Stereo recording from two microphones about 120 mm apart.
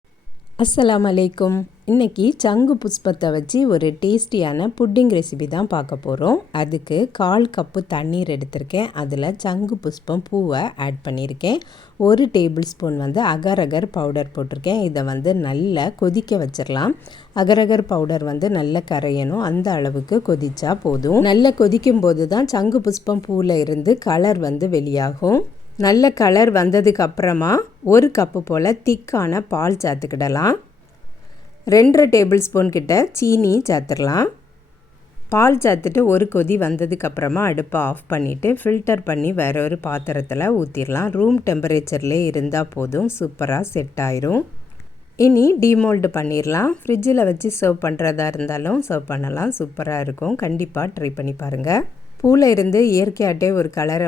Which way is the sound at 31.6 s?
30° left (ahead or behind).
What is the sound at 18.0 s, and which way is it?
Speech, 35° left (ahead or behind).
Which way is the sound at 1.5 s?
25° left (ahead or behind).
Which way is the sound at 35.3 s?
20° left (ahead or behind).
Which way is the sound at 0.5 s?
40° left (ahead or behind).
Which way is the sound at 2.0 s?
40° left (ahead or behind).